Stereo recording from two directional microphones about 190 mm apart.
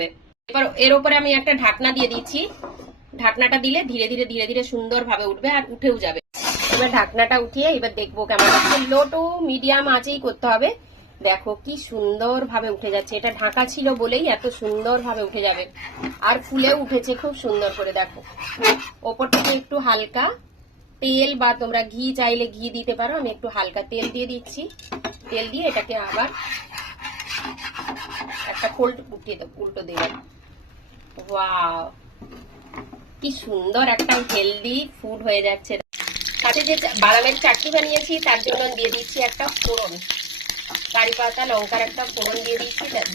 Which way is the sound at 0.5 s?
30° right (ahead or behind).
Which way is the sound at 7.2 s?
15° right (ahead or behind).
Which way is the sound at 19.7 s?
25° right (ahead or behind).